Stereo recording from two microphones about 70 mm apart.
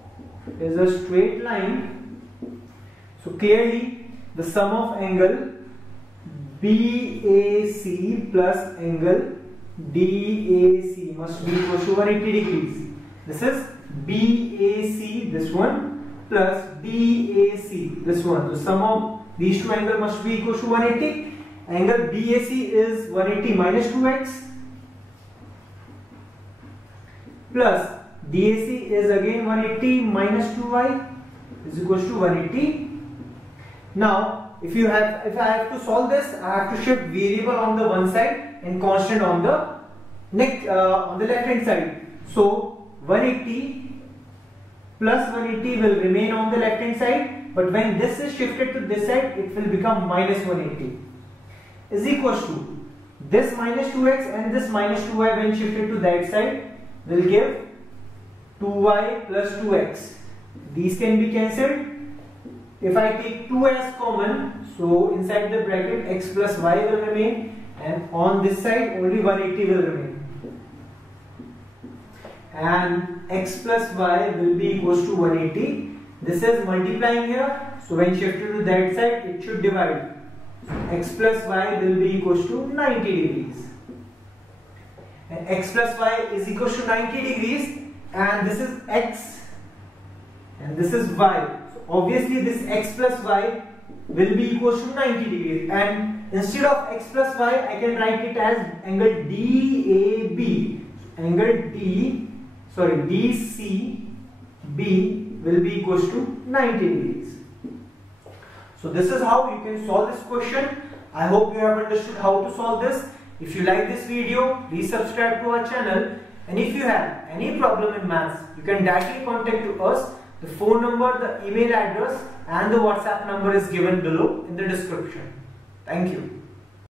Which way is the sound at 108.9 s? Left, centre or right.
Centre.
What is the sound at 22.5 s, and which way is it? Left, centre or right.
Speech, centre.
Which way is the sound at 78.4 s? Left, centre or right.
Centre.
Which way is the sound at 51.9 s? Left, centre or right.
Centre.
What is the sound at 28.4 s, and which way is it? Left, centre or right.
Speech, centre.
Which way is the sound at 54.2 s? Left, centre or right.
Centre.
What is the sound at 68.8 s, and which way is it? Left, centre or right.
Speech, centre.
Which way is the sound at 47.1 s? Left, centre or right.
Centre.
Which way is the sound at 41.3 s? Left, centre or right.
Centre.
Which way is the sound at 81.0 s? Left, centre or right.
Centre.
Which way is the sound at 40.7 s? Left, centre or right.
Right.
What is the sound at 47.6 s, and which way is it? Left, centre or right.
Speech, centre.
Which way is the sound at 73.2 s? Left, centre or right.
Centre.